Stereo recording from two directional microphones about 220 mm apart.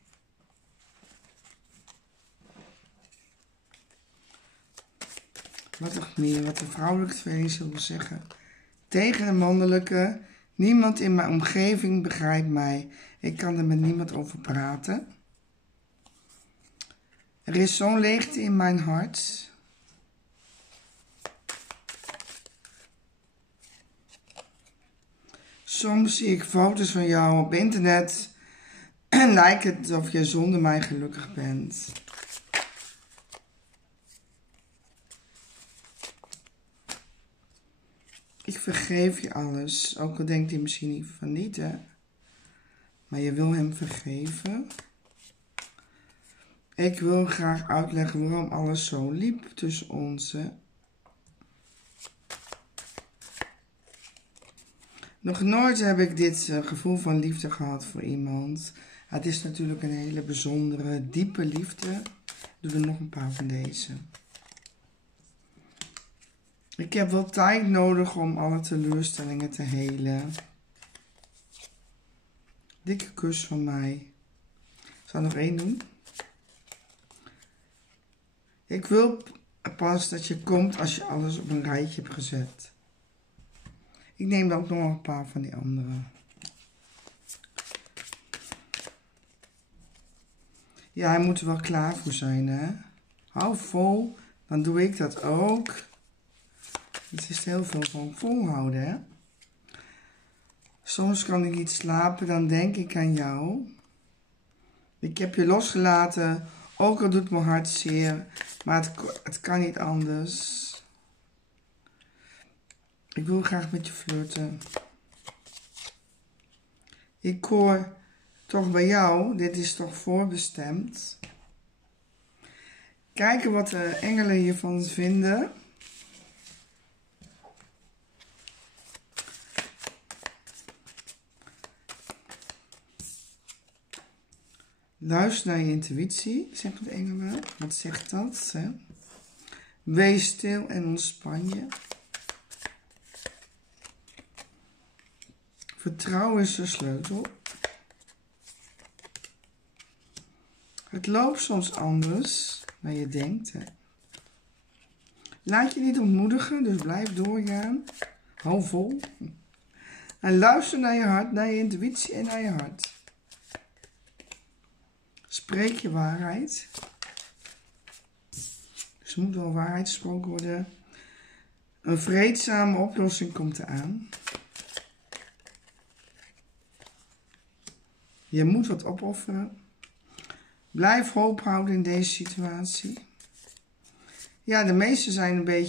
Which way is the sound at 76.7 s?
20° left (ahead or behind).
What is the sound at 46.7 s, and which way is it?
Speech, 50° left (ahead or behind).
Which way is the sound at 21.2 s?
10° left (ahead or behind).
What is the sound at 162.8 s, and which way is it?
Shuffling cards, 15° left (ahead or behind).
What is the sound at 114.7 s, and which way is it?
Chopping, 15° left (ahead or behind).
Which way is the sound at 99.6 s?
50° left (ahead or behind).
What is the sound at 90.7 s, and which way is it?
Speech, 50° left (ahead or behind).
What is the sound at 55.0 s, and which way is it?
Speech, 50° left (ahead or behind).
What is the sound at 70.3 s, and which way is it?
Shuffling cards, 25° left (ahead or behind).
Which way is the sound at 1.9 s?
20° right (ahead or behind).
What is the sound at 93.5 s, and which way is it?
Speech, 50° left (ahead or behind).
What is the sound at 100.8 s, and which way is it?
Speech, 50° left (ahead or behind).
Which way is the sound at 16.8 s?
50° left (ahead or behind).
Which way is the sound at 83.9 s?
50° left (ahead or behind).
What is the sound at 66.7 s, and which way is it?
Speech, 50° left (ahead or behind).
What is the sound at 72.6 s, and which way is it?
Speech, 50° left (ahead or behind).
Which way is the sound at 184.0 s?
50° left (ahead or behind).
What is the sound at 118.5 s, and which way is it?
Speech, 45° left (ahead or behind).